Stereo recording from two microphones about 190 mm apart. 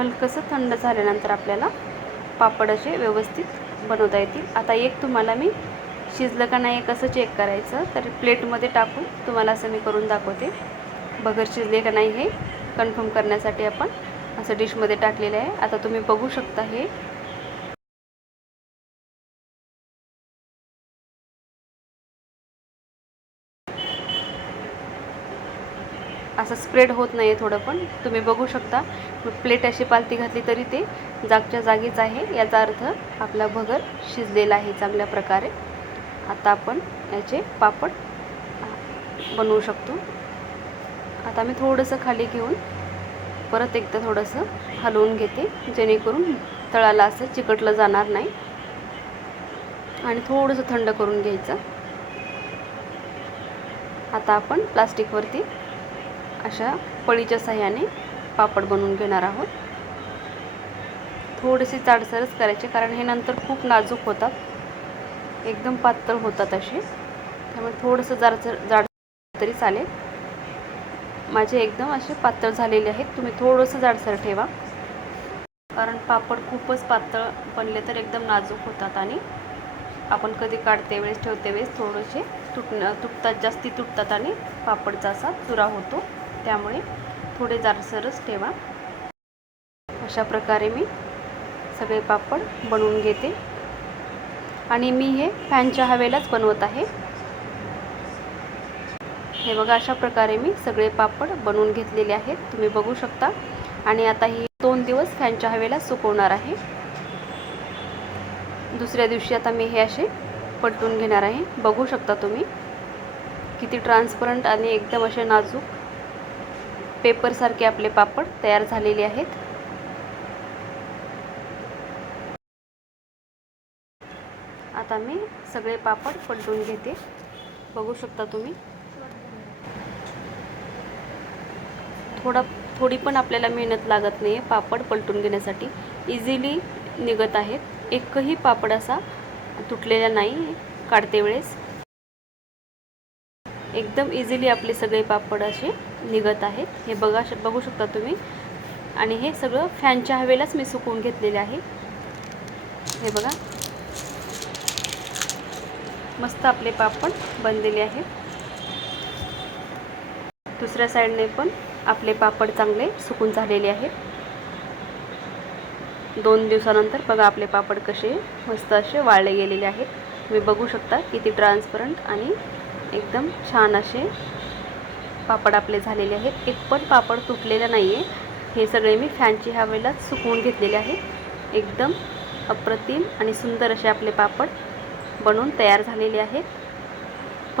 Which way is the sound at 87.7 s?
15° right (ahead or behind).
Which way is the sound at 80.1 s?
20° right (ahead or behind).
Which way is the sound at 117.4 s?
5° right (ahead or behind).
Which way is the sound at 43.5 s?
5° right (ahead or behind).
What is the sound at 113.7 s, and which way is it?
Speech, 5° right (ahead or behind).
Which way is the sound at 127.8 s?
10° right (ahead or behind).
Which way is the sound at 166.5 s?
10° right (ahead or behind).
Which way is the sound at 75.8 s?
15° right (ahead or behind).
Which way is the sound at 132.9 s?
5° right (ahead or behind).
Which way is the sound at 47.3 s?
5° right (ahead or behind).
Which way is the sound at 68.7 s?
5° right (ahead or behind).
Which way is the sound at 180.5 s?
10° right (ahead or behind).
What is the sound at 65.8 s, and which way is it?
A woman's voice, 5° right (ahead or behind).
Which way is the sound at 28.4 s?
5° right (ahead or behind).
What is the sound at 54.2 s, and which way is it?
A woman's voice, 5° right (ahead or behind).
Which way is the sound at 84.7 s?
25° right (ahead or behind).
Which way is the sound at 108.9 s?
5° right (ahead or behind).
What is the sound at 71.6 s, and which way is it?
A woman's voice, 5° right (ahead or behind).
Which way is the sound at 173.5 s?
15° right (ahead or behind).